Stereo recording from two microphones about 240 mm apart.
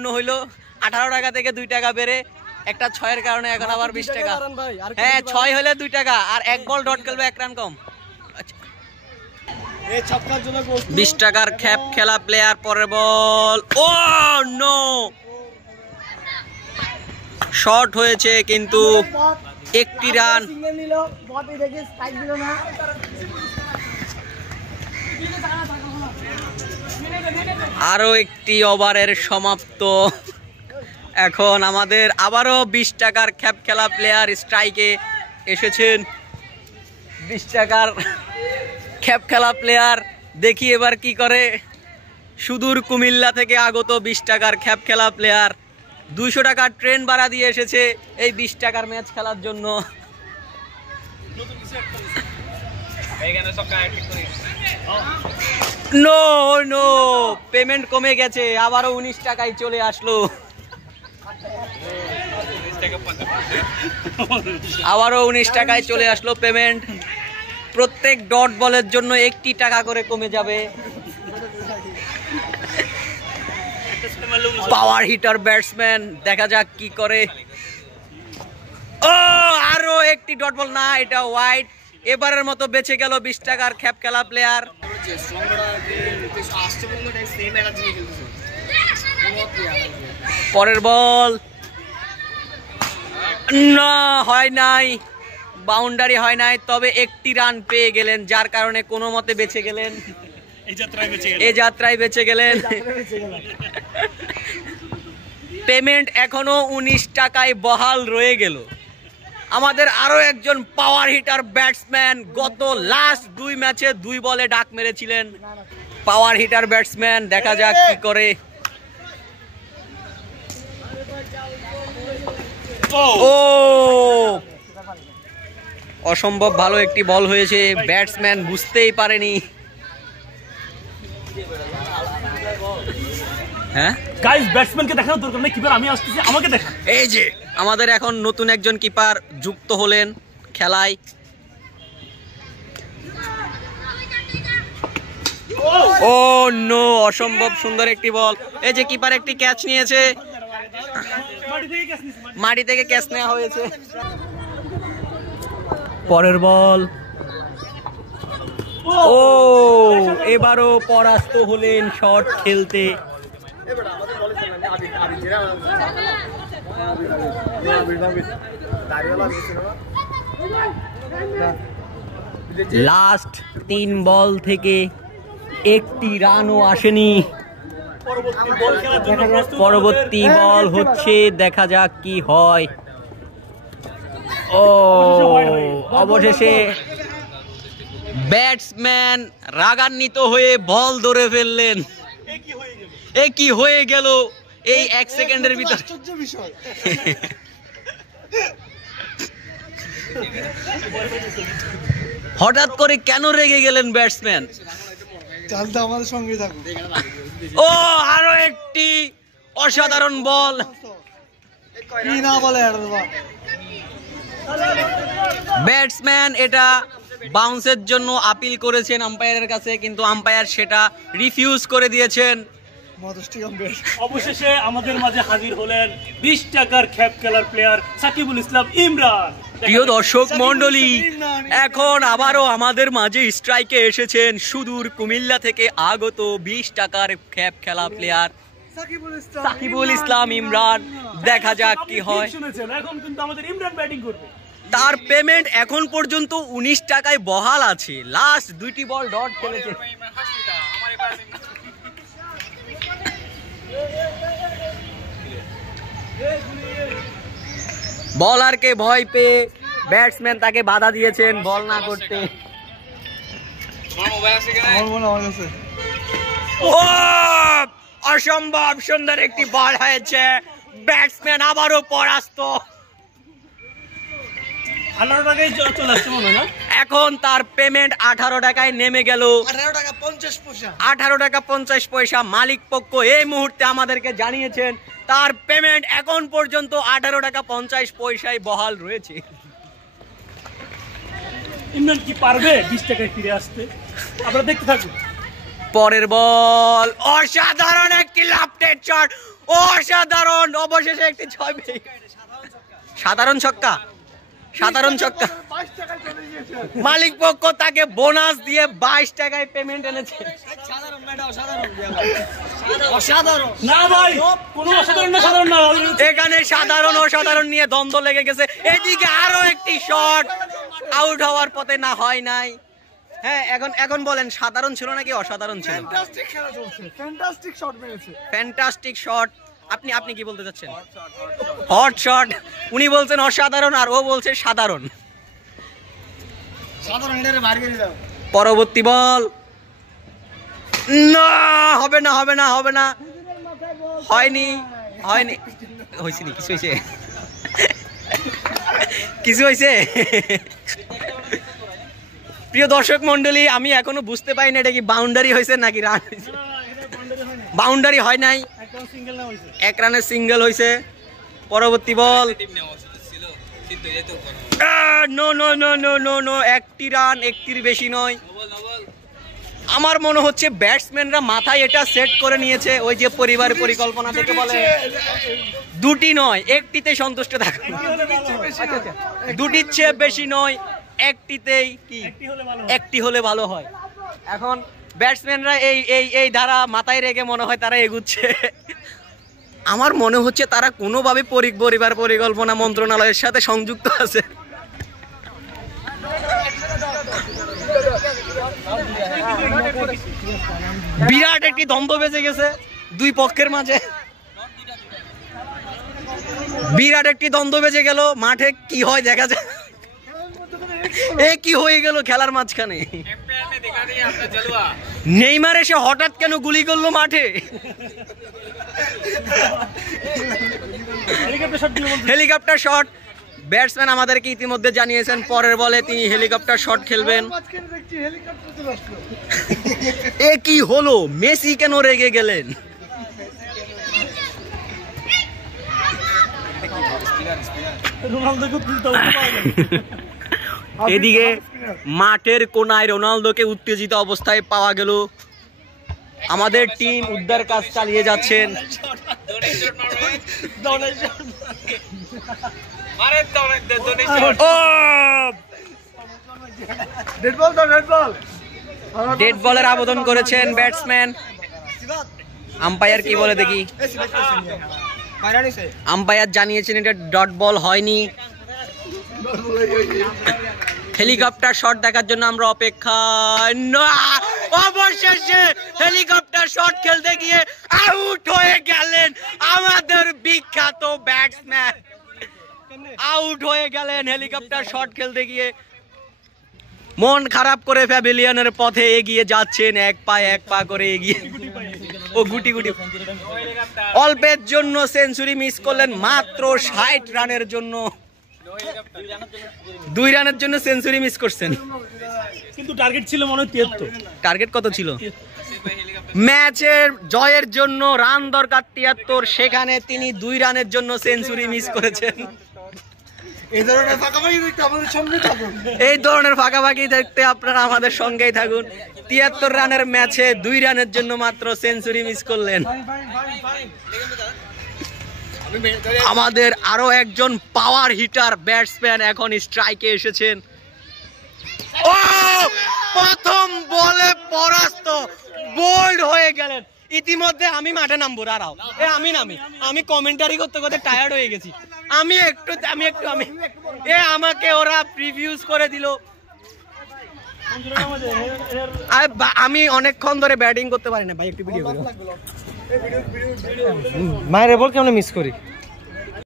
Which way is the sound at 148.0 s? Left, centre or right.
Centre.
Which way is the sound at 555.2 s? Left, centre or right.
Left.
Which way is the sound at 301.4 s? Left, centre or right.
Centre.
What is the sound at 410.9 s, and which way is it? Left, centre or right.
A man's voice, centre.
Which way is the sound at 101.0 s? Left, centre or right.
Centre.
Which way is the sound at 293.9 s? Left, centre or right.
Centre.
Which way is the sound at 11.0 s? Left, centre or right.
Centre.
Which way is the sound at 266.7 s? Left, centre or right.
Centre.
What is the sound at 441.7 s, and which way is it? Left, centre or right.
Speech, centre.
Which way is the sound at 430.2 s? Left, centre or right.
Centre.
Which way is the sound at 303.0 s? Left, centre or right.
Centre.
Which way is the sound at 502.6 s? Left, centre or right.
Right.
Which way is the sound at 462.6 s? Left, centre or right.
Centre.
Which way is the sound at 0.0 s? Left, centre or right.
Centre.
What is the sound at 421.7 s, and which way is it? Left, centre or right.
A man's voice, centre.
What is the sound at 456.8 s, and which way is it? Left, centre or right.
Speech, centre.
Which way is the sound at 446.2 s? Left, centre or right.
Centre.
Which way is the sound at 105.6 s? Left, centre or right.
Centre.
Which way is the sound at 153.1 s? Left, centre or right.
Right.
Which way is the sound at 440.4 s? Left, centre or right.
Centre.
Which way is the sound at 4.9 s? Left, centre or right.
Centre.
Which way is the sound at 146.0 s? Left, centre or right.
Centre.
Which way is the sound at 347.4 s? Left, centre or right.
Centre.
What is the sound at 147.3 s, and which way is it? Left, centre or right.
Speech, right.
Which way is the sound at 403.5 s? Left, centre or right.
Left.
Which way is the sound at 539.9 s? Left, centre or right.
Left.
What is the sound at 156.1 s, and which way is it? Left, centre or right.
Speech, left.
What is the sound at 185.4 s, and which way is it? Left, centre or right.
A man's voice, left.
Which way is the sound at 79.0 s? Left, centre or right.
Centre.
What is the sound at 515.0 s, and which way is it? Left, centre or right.
A man's voice, centre.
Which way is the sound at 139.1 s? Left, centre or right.
Centre.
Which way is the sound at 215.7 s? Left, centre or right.
Centre.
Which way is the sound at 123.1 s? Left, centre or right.
Centre.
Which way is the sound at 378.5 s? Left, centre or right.
Centre.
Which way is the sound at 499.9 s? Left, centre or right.
Centre.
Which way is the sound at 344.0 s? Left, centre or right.
Centre.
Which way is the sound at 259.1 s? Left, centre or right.
Centre.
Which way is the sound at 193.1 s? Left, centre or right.
Centre.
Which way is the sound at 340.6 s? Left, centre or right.
Centre.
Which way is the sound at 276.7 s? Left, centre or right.
Centre.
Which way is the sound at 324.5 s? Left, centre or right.
Centre.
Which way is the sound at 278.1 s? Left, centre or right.
Centre.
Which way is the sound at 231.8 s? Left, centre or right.
Centre.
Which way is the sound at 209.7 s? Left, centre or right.
Centre.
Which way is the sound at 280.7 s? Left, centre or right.
Centre.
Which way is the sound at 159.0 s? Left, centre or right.
Left.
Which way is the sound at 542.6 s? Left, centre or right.
Centre.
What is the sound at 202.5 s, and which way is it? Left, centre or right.
A man's voice, left.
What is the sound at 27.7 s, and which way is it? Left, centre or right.
A man's voice, centre.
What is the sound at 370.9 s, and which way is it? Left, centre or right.
A man's voice, centre.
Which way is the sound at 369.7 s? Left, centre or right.
Centre.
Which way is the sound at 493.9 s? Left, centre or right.
Centre.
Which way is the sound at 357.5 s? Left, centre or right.
Centre.